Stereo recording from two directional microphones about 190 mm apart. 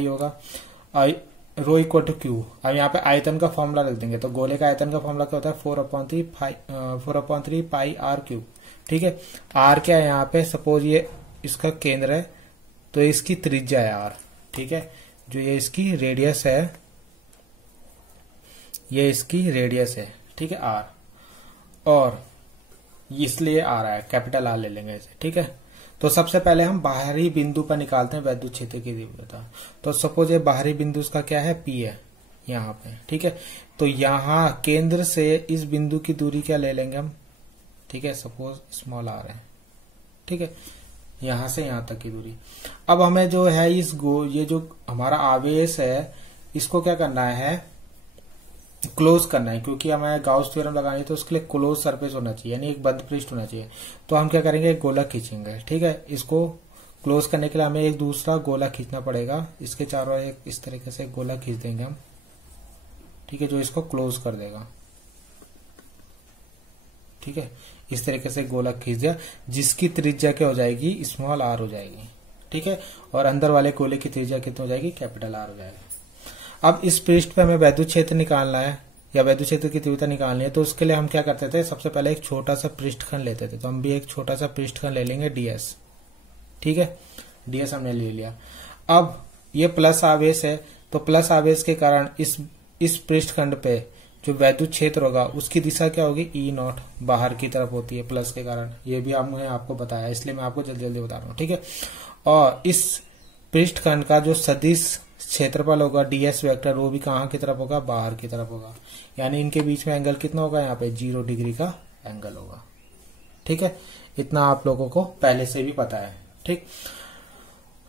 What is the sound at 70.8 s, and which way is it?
Speech, 40° right (ahead or behind).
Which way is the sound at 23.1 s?
35° right (ahead or behind).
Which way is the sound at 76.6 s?
40° right (ahead or behind).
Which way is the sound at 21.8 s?
40° right (ahead or behind).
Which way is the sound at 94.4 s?
40° right (ahead or behind).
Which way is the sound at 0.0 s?
35° right (ahead or behind).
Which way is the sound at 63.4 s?
40° right (ahead or behind).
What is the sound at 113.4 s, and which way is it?
Speech, 25° right (ahead or behind).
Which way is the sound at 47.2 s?
30° right (ahead or behind).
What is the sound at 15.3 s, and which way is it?
Speech, 40° right (ahead or behind).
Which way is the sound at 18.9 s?
45° right (ahead or behind).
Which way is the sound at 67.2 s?
35° right (ahead or behind).